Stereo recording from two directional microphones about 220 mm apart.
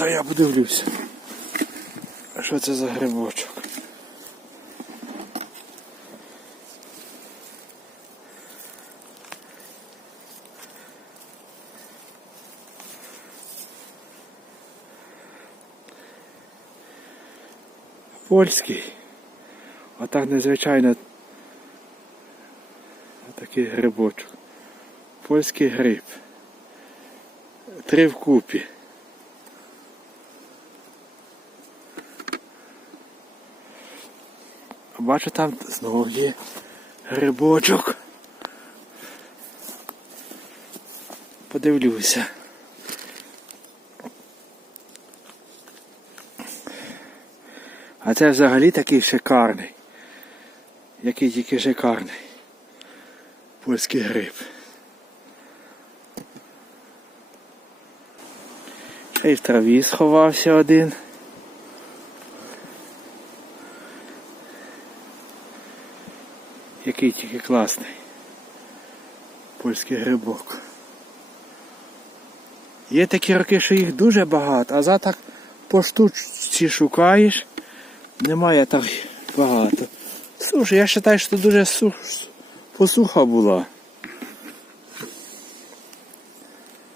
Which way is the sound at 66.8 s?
5° right (ahead or behind).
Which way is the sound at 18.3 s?
10° right (ahead or behind).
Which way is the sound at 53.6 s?
Centre (ahead or behind).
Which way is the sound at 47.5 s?
10° right (ahead or behind).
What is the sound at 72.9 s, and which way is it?
Speech, centre (ahead or behind).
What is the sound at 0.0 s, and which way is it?
Speech, 15° right (ahead or behind).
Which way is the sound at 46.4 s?
10° right (ahead or behind).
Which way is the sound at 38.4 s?
15° right (ahead or behind).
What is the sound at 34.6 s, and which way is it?
Speech, 5° right (ahead or behind).